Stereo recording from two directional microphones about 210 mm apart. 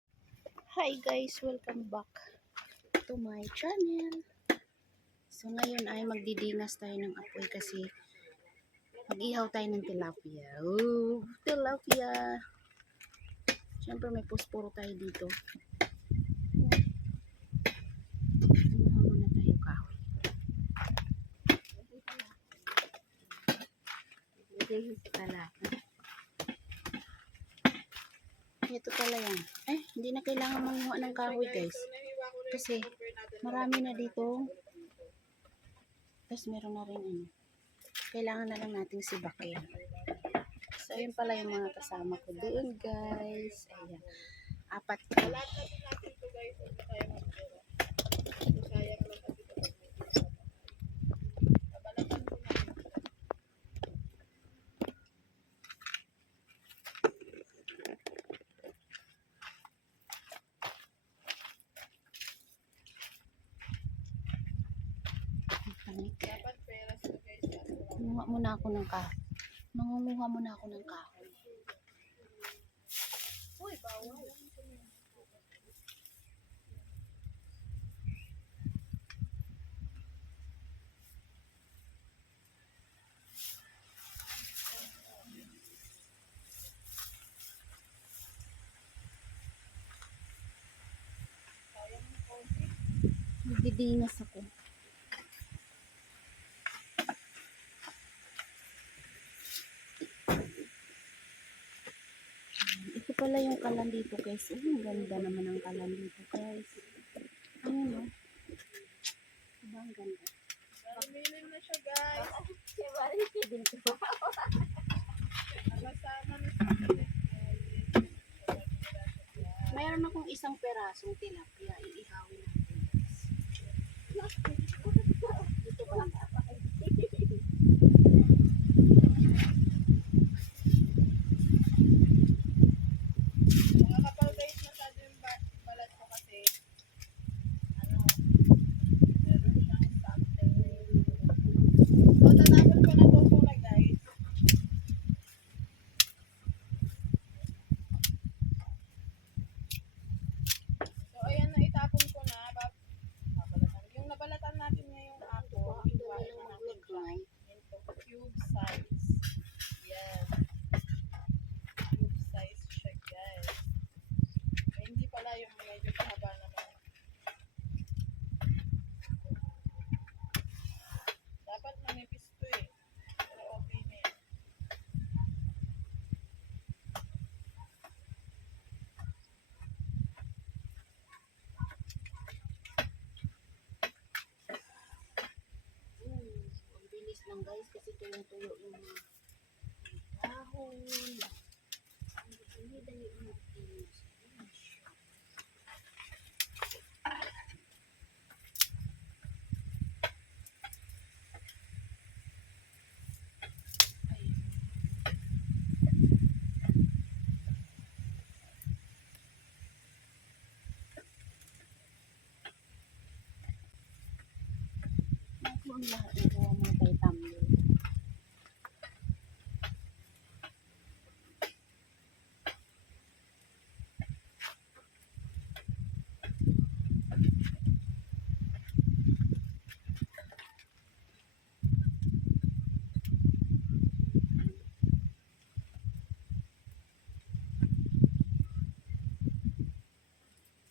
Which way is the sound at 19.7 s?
Centre (ahead or behind).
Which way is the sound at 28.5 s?
5° left (ahead or behind).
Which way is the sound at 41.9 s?
5° right (ahead or behind).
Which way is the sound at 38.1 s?
Centre (ahead or behind).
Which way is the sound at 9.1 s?
Centre (ahead or behind).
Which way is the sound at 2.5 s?
20° left (ahead or behind).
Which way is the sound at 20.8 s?
15° left (ahead or behind).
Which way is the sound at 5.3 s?
Centre (ahead or behind).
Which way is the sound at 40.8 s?
5° right (ahead or behind).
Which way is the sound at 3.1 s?
Centre (ahead or behind).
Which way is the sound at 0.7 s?
Centre (ahead or behind).